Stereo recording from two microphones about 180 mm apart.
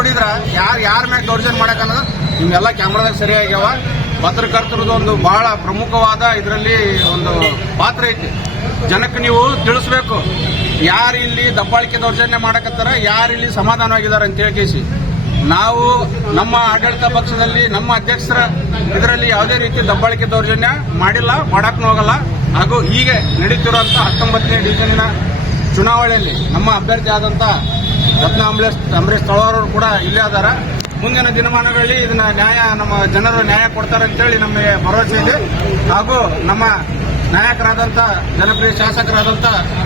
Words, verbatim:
ನೋಡಿದ್ರ ಯಾರು ಯಾರ ಮ್ಯಾಗ ದೌರ್ಜನ್ಯ ಮಾಡಕ್ ಅನ್ನೋದು ನಿಮ್ಮೆಲ್ಲ ಕ್ಯಾಮ್ರಾದಾಗ ಸರಿ ಆಗ್ಯಾವ. ಪತ್ರಕರ್ತರದ್ದು ಒಂದು ಬಹಳ ಪ್ರಮುಖವಾದ ಇದರಲ್ಲಿ ಒಂದು ಪಾತ್ರ ಐತಿ. ಜನಕ್ಕೆ ನೀವು ತಿಳಿಸ್ಬೇಕು ಯಾರು ಇಲ್ಲಿ ದಬ್ಬಾಳಿಕೆ ದೌರ್ಜನ್ಯ ಮಾಡಕತ್ತಾರ, ಯಾರು ಇಲ್ಲಿ ಸಮಾಧಾನವಾಗಿದ್ದಾರೆ ಅಂತ ಹೇಳಿ. ನಾವು ನಮ್ಮ ಆಡಳಿತ ಪಕ್ಷದಲ್ಲಿ ನಮ್ಮ ಅಧ್ಯಕ್ಷರ ಇದರಲ್ಲಿ ಯಾವುದೇ ರೀತಿ ದಬ್ಬಾಳಿಕೆ ದೌರ್ಜನ್ಯ ಮಾಡಿಲ್ಲ, ಮಾಡಕ್ಕೂ ಹೋಗಲ್ಲ. ಹಾಗೂ ಈಗ ನಡೀತಿರುವಂತ ಹತ್ತೊಂಬತ್ತನೇ ಡಿವಿಷನಿನ ಚುನಾವಣೆಯಲ್ಲಿ ನಮ್ಮ ಅಭ್ಯರ್ಥಿ ಆದಂತ ರತ್ನ ಅಂಬರೀಶ್ ಅಂಬರೀಶ್ ತಳವಾರವರು ಕೂಡ ಇಲ್ಲೇ ಅದಾರ. ಮುಂದಿನ ದಿನಮಾನಗಳಲ್ಲಿ ಇದನ್ನ ನ್ಯಾಯ ನಮ್ಮ ಜನರು ನ್ಯಾಯ ಕೊಡ್ತಾರೆ ಅಂತೇಳಿ ನಮಗೆ ಭರವಸೆ ಇದೆ. ಹಾಗೂ ನಮ್ಮ ನಾಯಕರಾದಂತ ಜನಪ್ರಿಯ ಶಾಸಕರಾದಂತ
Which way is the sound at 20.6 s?
15° right (ahead or behind).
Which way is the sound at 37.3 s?
25° right (ahead or behind).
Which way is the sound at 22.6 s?
5° left (ahead or behind).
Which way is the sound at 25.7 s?
20° right (ahead or behind).